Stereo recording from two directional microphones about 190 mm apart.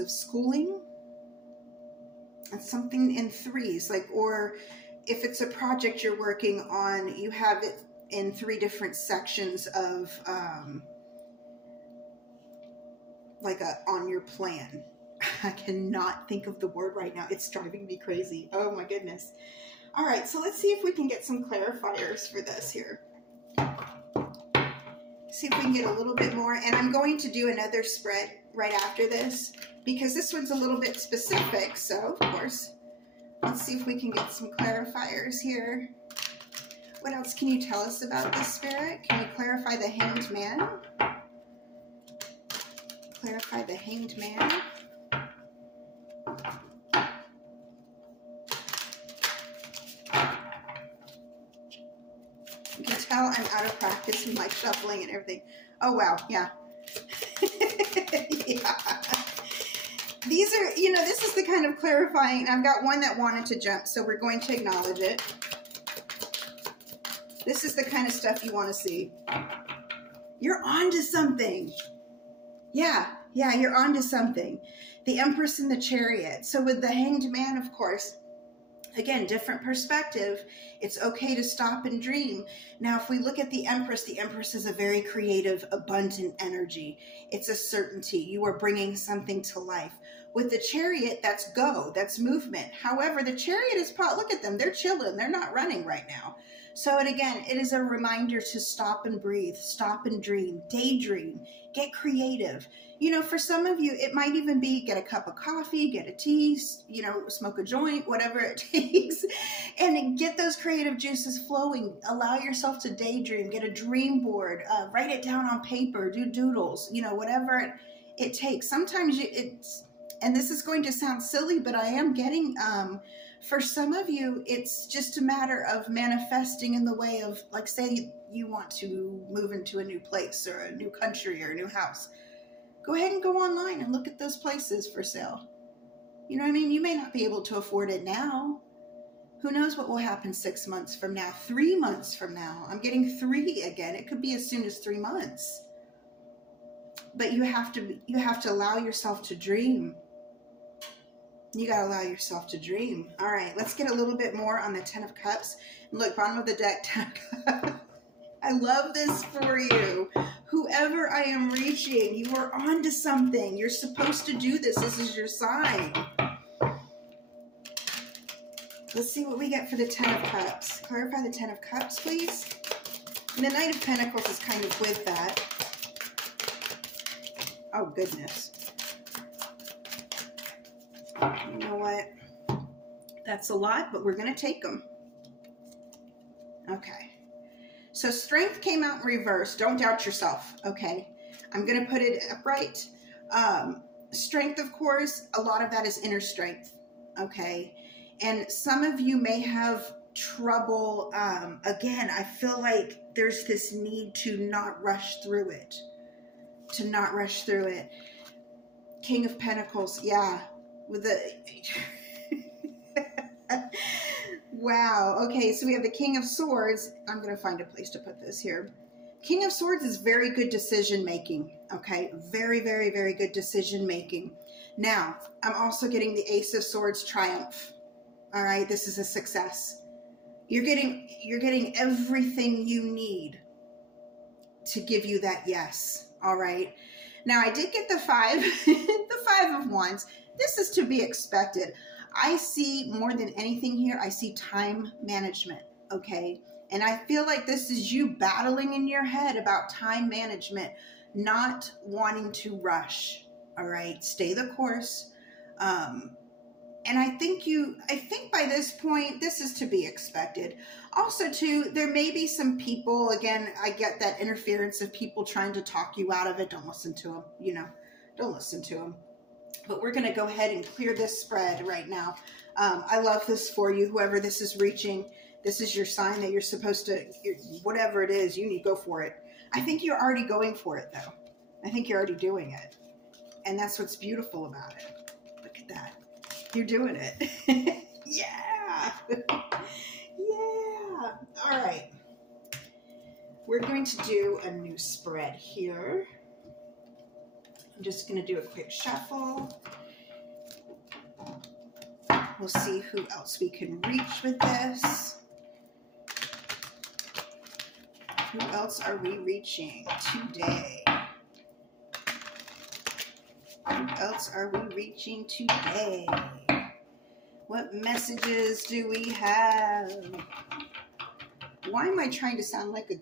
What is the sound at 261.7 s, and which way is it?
A woman's voice, 50° right (ahead or behind).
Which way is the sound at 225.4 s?
50° right (ahead or behind).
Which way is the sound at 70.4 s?
55° right (ahead or behind).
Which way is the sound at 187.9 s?
55° right (ahead or behind).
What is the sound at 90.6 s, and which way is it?
Speech, 50° right (ahead or behind).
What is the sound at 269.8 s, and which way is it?
A woman's voice, 45° right (ahead or behind).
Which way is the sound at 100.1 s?
45° right (ahead or behind).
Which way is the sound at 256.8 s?
50° right (ahead or behind).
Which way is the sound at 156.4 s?
55° right (ahead or behind).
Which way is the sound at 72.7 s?
55° right (ahead or behind).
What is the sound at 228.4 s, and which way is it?
A woman's voice, 50° right (ahead or behind).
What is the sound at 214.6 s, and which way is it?
A woman's voice, 55° right (ahead or behind).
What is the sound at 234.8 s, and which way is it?
A woman's voice, 50° right (ahead or behind).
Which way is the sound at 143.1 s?
50° right (ahead or behind).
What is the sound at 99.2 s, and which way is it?
Speech, 60° right (ahead or behind).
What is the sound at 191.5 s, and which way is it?
A woman's voice, 55° right (ahead or behind).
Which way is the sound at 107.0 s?
50° right (ahead or behind).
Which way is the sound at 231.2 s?
50° right (ahead or behind).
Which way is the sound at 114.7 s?
50° right (ahead or behind).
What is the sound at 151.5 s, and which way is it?
Speech, 50° right (ahead or behind).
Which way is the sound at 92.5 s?
50° right (ahead or behind).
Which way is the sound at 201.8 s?
50° right (ahead or behind).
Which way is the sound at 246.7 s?
50° right (ahead or behind).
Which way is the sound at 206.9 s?
50° right (ahead or behind).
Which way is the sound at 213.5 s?
55° right (ahead or behind).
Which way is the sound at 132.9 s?
45° right (ahead or behind).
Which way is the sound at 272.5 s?
45° right (ahead or behind).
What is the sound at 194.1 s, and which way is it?
A woman's voice, 55° right (ahead or behind).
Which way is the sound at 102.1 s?
45° right (ahead or behind).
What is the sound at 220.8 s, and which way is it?
A woman's voice, 50° right (ahead or behind).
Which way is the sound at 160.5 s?
50° right (ahead or behind).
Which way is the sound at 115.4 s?
50° right (ahead or behind).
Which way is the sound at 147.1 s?
50° right (ahead or behind).